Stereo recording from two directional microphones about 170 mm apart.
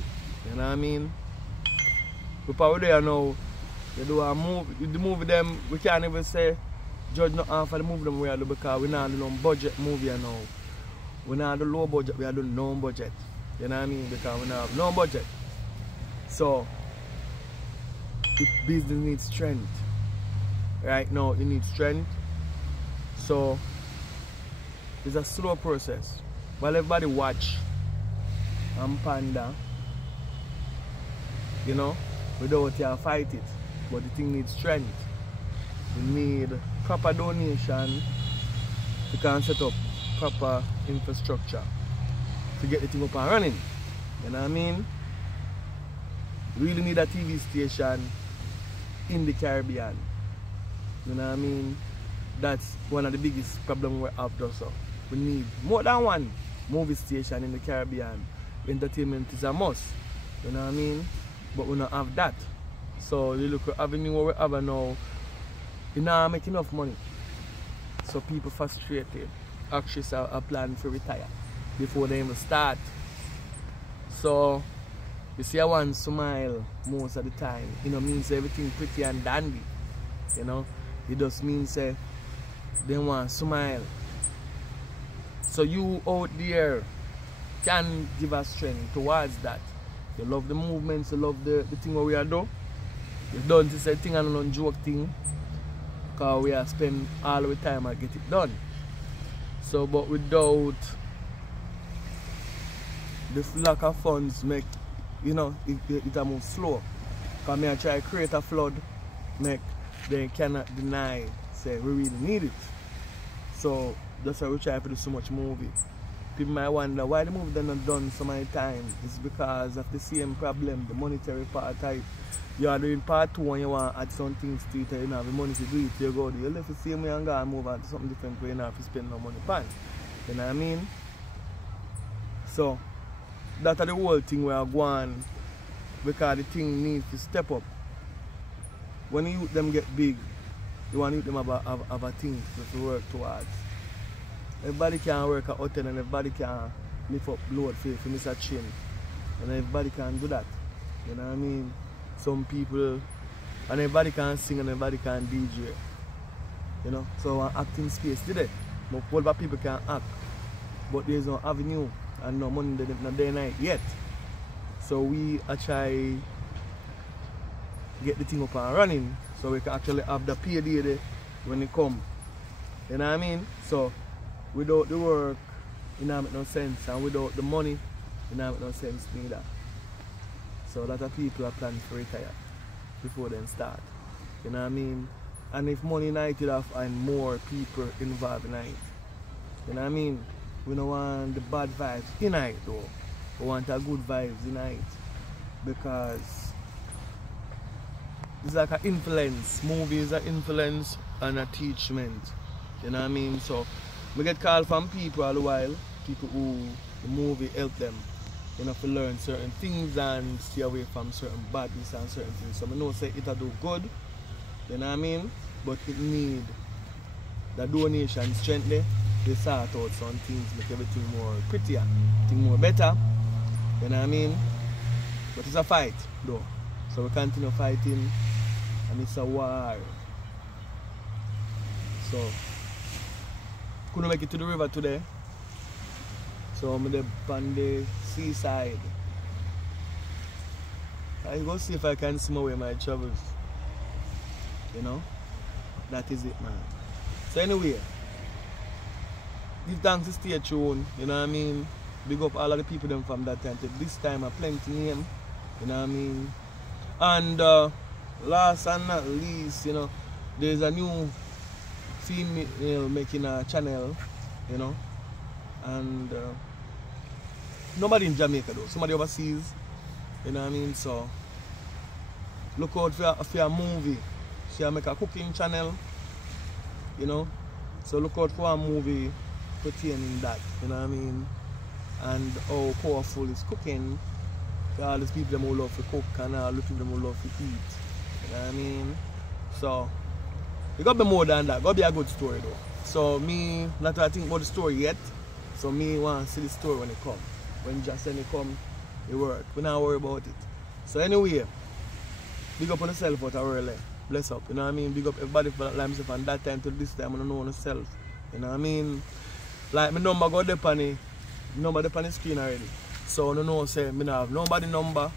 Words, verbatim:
You know what I mean? We probably there now. You do a movie, the movie them, we can't even say judge not half of the movie them we are doing because we not do no budget movie now. We not do low budget, we are doing no budget. You know what I mean? Because we not have no budget. So it business needs strength. Right now it needs strength. So it's a slow process. While everybody watch and panda, you know, we don't have to fight it. But the thing needs strength. We need proper donation to can set up proper infrastructure to get the thing up and running. You know what I mean? We really need a T V station in the Caribbean. You know what I mean? That's one of the biggest problems we have also. We need more than one movie station in the Caribbean. Entertainment is a must. You know what I mean? But we don't have that. So you look at avenue we have now, you know make enough money. So people frustrated. Actresses are, are planning to retire before they even start. So you see I want smile most of the time. You know, means everything pretty and dandy. You know? It just means uh, they want to smile. So you out there can give us strength towards that. You love the movements, you love the, the thing what we are doing. You don't say thing and non joke thing. Because we are spend all the time and get it done. So but without this lack of funds make you know it, it, it move slow. Because me I try to create a flood, make they cannot deny say we really need it. So that's why we try to do so much movie. People might wonder why the movie not done so many times. It's because of the same problem, the monetary part type. You are doing part two and you want to add some things to it and you don't have the money to do it. You go there, you left the same way and go and move on to something different where you don't have to spend no money on. You know what I mean? So that's the whole thing we are going because the thing needs to step up. When you youth them get big, you want youth them have a, have, have a thing to work towards. Everybody can work at hotel and everybody can lift up load for, for Mister Chin. And everybody can do that. You know what I mean? Some people, and everybody can sing and everybody can D J. You know? So an acting space today. But all the people can act. But there's no avenue and no money in the day and night yet. So we are trying to get the thing up and running so we can actually have the payday when it comes. You know what I mean? So without the work, it don't make no sense, and without the money, it don't make no sense neither. So a lot of people are planning to retire before they start. You know what I mean? And if money night, you'd have find more people involved in it. You know what I mean? We don't want the bad vibes in it though. We want a good vibes in it. Because it's like an influence. Movies are influence and a teachment. You know what I mean? So we get called from people all the while, people who the movie help them, you know, to learn certain things and stay away from certain badness and certain things. So I know say it'll do good, you know what I mean? But it need the donation strength there. They sort out some things, make everything more prettier, thing more better, you know what I mean? But it's a fight though. So we continue fighting and it's a war. So couldn't make it to the river today. So I'm on the seaside. I go see if I can smell away my troubles. You know? That is it, man. So anyway, give thanks to stay tuned, you know what I mean? Big up all of the people them from that time to this time, I plenty name, you know what I mean? And uh, last and not least, you know, there's a new female making a channel, you know, and uh, nobody in Jamaica though, somebody overseas, you know what I mean? So look out for a, for a movie. She'll make a cooking channel, you know, so look out for a movie pertaining that, you know what I mean? And how powerful is cooking for all these people who love to cook and all the people who love to eat, you know what I mean? So it gotta be more than that, it gotta be a good story though. So me not to think about the story yet, so me want to see the story when it come. When just when it come, it work. We not worry about it. So anyway, big up on yourself out early. Bless up, you know what I mean? Big up everybody for like myself from that time to this time, I don't know myself. You know what I mean? Like my number got up on the number up on the screen already. So I don't know say me not have nobody number.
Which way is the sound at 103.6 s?
10° left (ahead or behind).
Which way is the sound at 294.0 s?
35° left (ahead or behind).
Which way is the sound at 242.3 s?
10° left (ahead or behind).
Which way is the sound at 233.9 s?
15° left (ahead or behind).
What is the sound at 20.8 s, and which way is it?
Speech, 10° left (ahead or behind).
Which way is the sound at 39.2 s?
15° left (ahead or behind).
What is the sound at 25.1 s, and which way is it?
Speech, 10° left (ahead or behind).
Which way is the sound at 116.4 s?
5° left (ahead or behind).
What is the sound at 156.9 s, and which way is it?
Speech, 20° left (ahead or behind).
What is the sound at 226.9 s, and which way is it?
Speech, 20° left (ahead or behind).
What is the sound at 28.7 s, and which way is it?
Speech, 15° left (ahead or behind).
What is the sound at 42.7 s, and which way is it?
Speech, 10° left (ahead or behind).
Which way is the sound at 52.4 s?
10° left (ahead or behind).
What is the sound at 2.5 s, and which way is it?
Speech, 5° left (ahead or behind).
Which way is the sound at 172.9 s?
10° left (ahead or behind).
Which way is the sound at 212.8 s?
15° left (ahead or behind).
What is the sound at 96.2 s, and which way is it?
Speech, 15° left (ahead or behind).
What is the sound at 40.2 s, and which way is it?
Speech, centre (ahead or behind).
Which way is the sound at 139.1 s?
15° left (ahead or behind).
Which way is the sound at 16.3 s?
10° left (ahead or behind).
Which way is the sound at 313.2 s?
10° left (ahead or behind).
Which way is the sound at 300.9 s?
45° left (ahead or behind).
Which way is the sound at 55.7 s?
15° left (ahead or behind).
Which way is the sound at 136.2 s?
5° left (ahead or behind).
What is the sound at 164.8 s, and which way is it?
Speech, 15° left (ahead or behind).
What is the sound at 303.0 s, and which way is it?
Speech, 20° left (ahead or behind).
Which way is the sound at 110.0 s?
5° left (ahead or behind).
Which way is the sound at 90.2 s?
10° left (ahead or behind).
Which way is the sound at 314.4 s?
35° left (ahead or behind).